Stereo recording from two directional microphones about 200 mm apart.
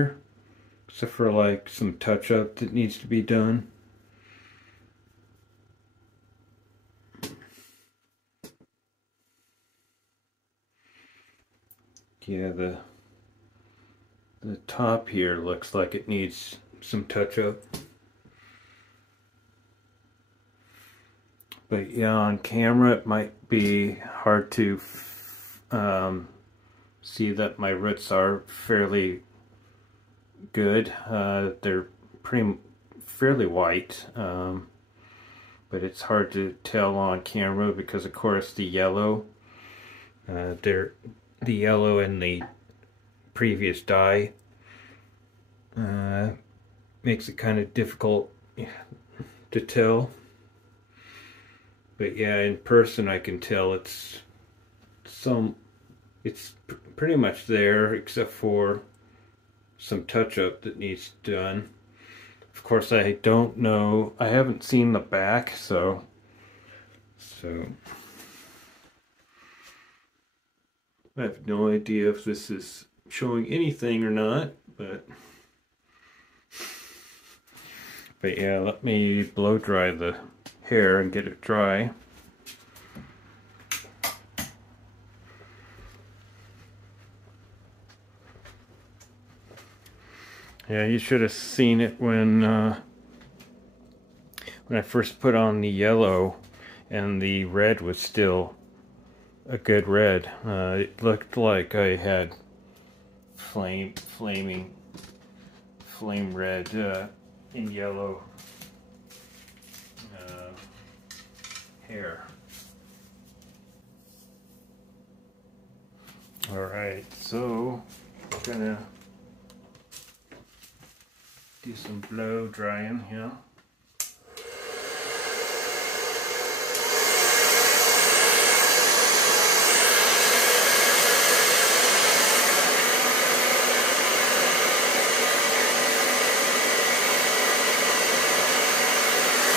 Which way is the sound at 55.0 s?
50° left (ahead or behind).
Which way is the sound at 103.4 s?
25° left (ahead or behind).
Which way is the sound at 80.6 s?
15° left (ahead or behind).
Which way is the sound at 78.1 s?
45° left (ahead or behind).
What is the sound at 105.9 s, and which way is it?
Speech, 20° left (ahead or behind).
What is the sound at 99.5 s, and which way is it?
Speech, 10° left (ahead or behind).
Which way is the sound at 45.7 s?
60° left (ahead or behind).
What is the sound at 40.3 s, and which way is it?
Speech, 50° left (ahead or behind).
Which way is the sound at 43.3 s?
55° left (ahead or behind).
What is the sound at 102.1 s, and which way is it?
Speech, 25° left (ahead or behind).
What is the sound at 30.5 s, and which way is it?
Speech, 20° left (ahead or behind).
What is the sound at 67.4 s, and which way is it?
Speech, 50° left (ahead or behind).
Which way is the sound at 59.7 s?
50° left (ahead or behind).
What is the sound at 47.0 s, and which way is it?
Speech, 50° left (ahead or behind).